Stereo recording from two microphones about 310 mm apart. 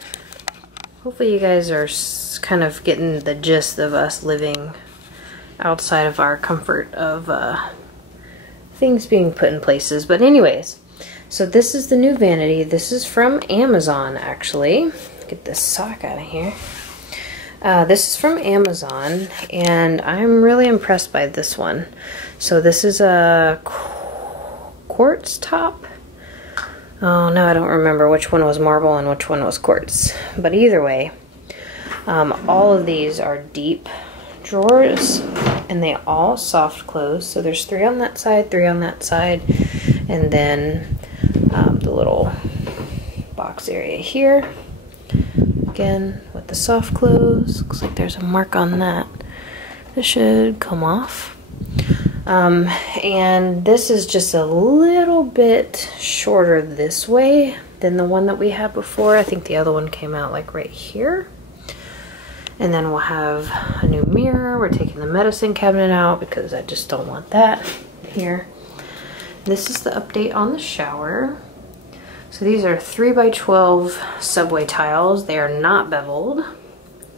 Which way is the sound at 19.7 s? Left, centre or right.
Centre.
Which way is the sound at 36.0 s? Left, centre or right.
Right.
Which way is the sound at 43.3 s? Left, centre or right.
Centre.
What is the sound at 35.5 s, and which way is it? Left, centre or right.
Speech, centre.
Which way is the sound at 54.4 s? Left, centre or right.
Right.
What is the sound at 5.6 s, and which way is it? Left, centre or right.
Speech, centre.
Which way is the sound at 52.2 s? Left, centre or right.
Centre.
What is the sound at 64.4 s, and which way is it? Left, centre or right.
Speech, centre.